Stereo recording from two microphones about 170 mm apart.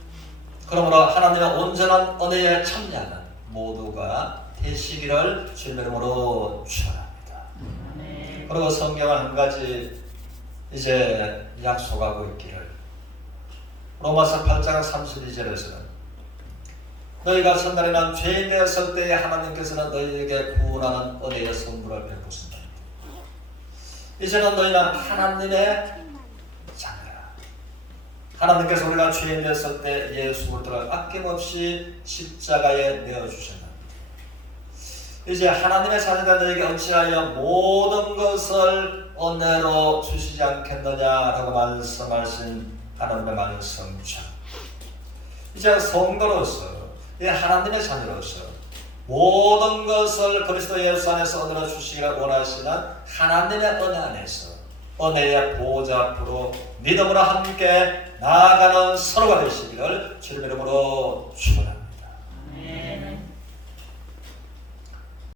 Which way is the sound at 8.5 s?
40° right (ahead or behind).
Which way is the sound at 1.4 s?
40° right (ahead or behind).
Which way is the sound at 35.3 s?
40° right (ahead or behind).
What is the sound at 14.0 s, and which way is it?
A man's voice, 40° right (ahead or behind).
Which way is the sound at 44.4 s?
5° left (ahead or behind).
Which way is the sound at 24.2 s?
40° right (ahead or behind).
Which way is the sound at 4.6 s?
40° right (ahead or behind).